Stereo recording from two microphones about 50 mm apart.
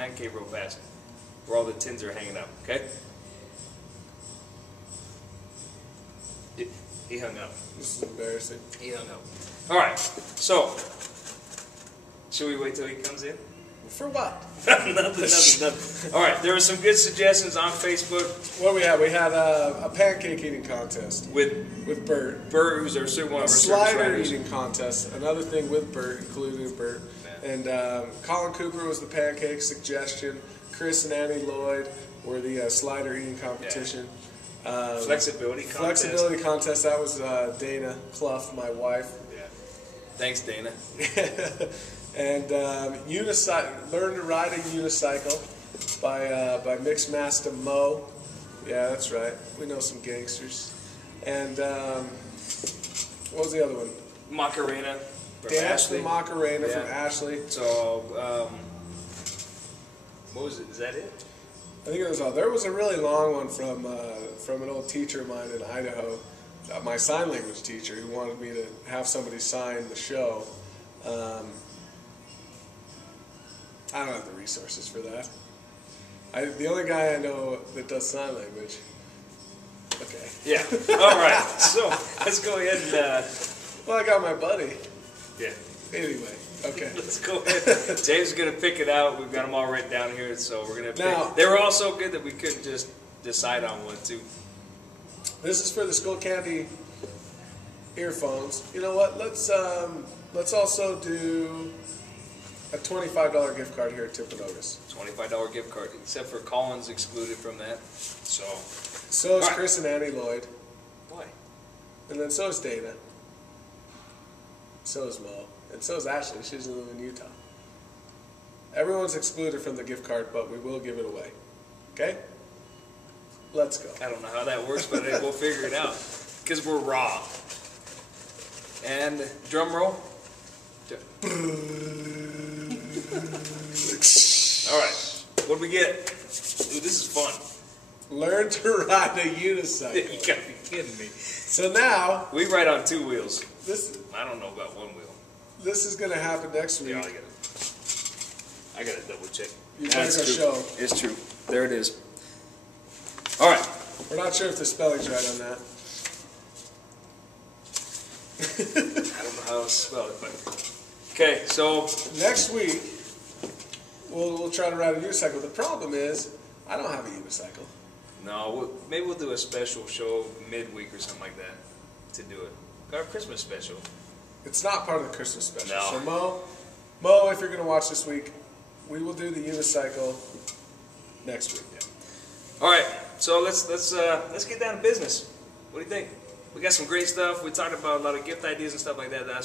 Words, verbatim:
man cave real fast, where all the tins are hanging up, okay? He hung up. This is embarrassing. He hung up. Alright, so, should we wait till he comes in? For what? nothing, nothing, nothing. Alright, there were some good suggestions on Facebook. What we had? We had a, a pancake eating contest. With with Bert. Bert, who's our one of our slider eating contest. Another thing with Bert, including Bert. Man. And um, Colin Cooper was the pancake suggestion. Chris and Annie Lloyd were the uh, slider eating competition. Yeah. Um, flexibility contest. Flexibility contest, that was uh, Dana Clough, my wife. Yeah. Thanks, Dana. And um, unicycle, Learn to Ride a Unicycle by uh, by Mixmaster Mo. Yeah, that's right. We know some gangsters. And um, what was the other one? Macarena. Dance the Macarena yeah. from Ashley. So, um, what was it? Is that it? I think it was all. There was a really long one from uh, from an old teacher of mine in Idaho, uh, my sign language teacher, who wanted me to have somebody sign the show. Um, I don't have the resources for that. I, the only guy I know that does sign language. Okay. Yeah. All right. So let's go ahead and. Uh, well, I got my buddy. Yeah. Anyway. Okay. Let's go ahead. James is gonna pick it out. We've got them all written down here, so we're gonna. Pick. Now they were all so good that we couldn't just decide on one too. This is for the Skullcandy earphones. You know what? Let's um, let's also do a twenty-five dollar gift card here at Timpanogos. twenty-five dollar gift card, except for Colin's excluded from that. So. So is right. Chris and Annie Lloyd. Why? And then so is Dana. So is Mo. And so is Ashley. She doesn't live in Utah. Everyone's excluded from the gift card, but we will give it away. Okay? Let's go. I don't know how that works, but we'll figure it out. Because we're raw. And drum roll. Alright. What do we get? Ooh, this is fun. Learn to ride a unicycle. You gotta be kidding me. So now... we ride on two wheels. This. I don't know about one wheel. This is going to happen next week. Yeah, I got it. I got to double check. You better go show. It's true. There it is. All right. We're not sure if the spelling's right on that. I don't know how to spell it, but okay. So next week we'll we'll try to ride a unicycle. The problem is I don't have a unicycle. No, we'll, maybe we'll do a special show midweek or something like that to do it. Our Christmas special. It's not part of the Christmas special. No. So Mo, Mo, if you're going to watch this week, we will do the unicycle next week. Yeah. All right, so let's let's uh, let's get down to business. What do you think? We got some great stuff. We talked about a lot of gift ideas and stuff like that. That's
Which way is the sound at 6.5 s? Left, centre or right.
Centre.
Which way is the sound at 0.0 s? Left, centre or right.
Centre.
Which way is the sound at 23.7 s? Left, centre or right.
Centre.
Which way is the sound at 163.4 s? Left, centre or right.
Centre.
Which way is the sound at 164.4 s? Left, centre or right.
Centre.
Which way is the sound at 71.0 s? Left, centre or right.
Centre.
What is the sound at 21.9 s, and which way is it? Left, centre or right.
A man's voice, centre.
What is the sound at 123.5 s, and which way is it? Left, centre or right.
A man's voice, centre.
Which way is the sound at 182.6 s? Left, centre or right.
Centre.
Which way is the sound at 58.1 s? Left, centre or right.
Centre.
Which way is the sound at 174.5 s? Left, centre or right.
Centre.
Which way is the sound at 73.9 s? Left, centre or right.
Centre.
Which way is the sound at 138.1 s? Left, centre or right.
Centre.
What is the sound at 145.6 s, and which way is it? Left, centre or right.
A man's voice, centre.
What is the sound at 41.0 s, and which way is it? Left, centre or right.
A man's voice, centre.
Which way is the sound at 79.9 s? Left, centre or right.
Centre.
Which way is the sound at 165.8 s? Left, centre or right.
Centre.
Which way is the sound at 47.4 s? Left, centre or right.
Centre.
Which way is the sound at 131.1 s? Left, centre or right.
Centre.